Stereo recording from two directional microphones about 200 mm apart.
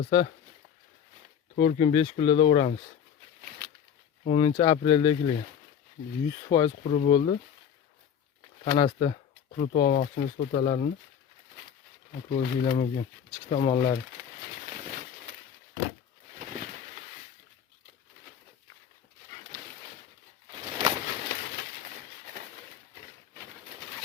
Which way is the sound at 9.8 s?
45° left (ahead or behind).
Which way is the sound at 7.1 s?
30° left (ahead or behind).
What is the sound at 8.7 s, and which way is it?
Speech, 20° left (ahead or behind).